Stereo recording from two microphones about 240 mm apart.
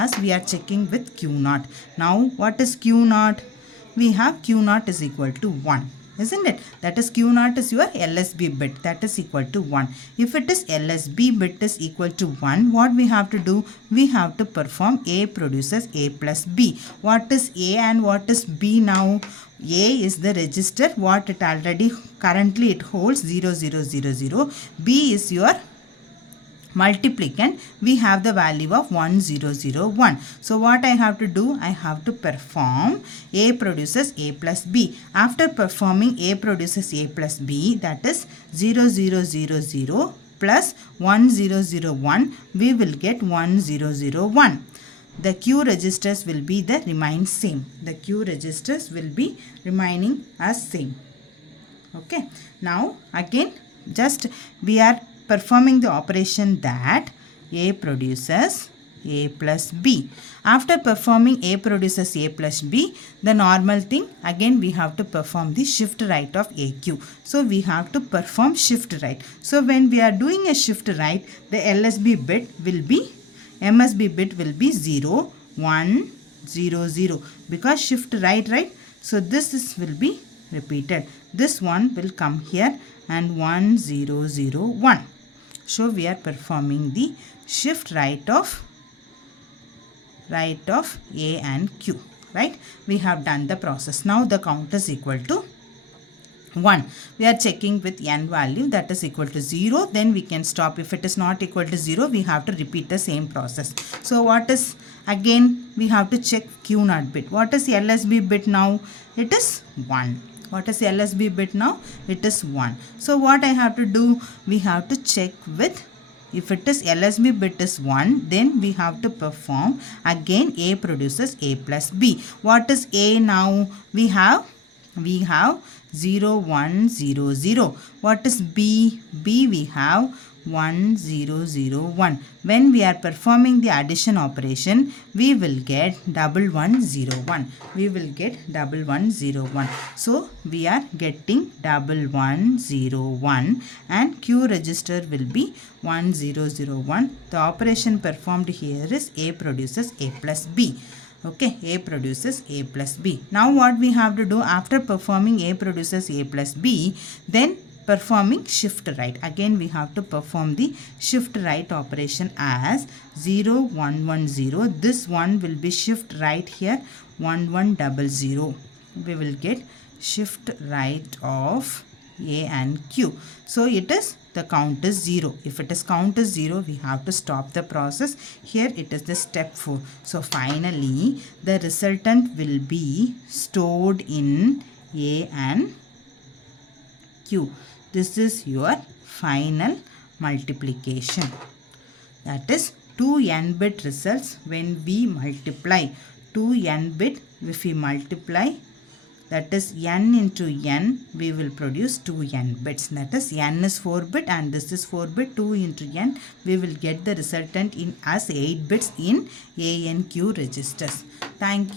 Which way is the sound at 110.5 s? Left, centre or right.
Left.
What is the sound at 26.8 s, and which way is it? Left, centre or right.
Speech, left.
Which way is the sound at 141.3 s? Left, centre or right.
Left.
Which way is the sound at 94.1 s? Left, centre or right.
Left.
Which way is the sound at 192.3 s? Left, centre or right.
Left.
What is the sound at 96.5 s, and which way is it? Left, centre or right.
Speech, left.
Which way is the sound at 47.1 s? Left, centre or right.
Left.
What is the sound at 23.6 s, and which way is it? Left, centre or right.
Speech, left.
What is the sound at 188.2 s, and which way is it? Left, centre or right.
A woman's voice, left.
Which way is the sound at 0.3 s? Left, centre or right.
Left.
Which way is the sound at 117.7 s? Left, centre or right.
Left.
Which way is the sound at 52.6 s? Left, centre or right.
Left.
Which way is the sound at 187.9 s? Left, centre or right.
Left.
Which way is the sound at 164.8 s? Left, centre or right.
Left.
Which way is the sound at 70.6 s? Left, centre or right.
Left.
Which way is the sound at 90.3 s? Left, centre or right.
Left.